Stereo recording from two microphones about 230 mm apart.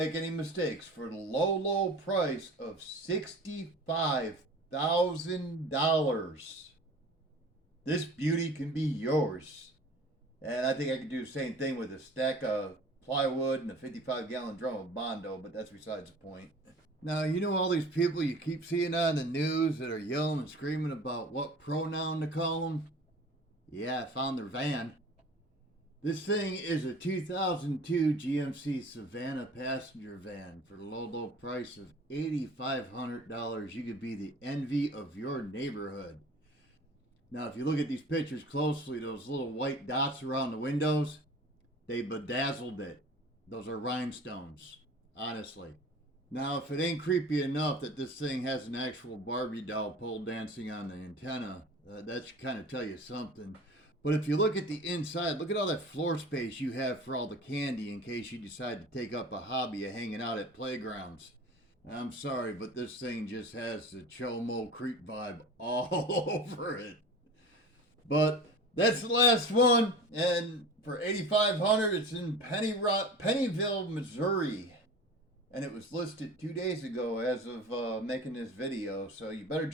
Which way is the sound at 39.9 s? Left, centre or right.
Left.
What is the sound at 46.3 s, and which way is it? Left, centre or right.
Speech, left.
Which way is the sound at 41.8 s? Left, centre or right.
Left.